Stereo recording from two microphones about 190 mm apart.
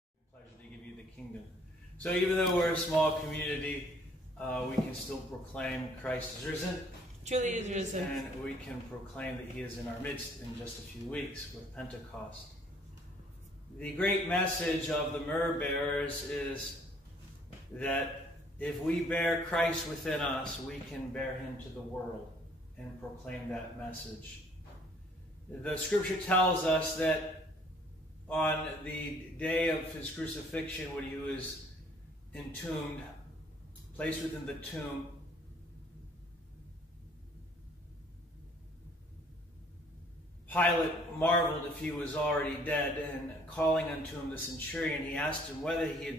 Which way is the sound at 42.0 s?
10° left (ahead or behind).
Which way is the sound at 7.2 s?
40° right (ahead or behind).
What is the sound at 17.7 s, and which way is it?
A man's voice, 5° left (ahead or behind).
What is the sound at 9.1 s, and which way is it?
A man's voice, 5° left (ahead or behind).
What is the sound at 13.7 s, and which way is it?
A man's voice, 10° left (ahead or behind).